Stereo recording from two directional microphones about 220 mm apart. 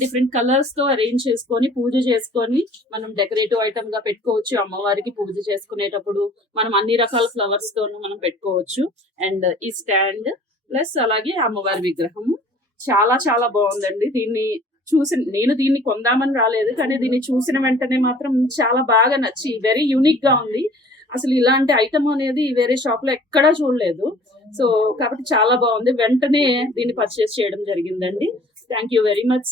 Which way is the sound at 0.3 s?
30° right (ahead or behind).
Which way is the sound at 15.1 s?
15° right (ahead or behind).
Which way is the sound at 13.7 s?
15° right (ahead or behind).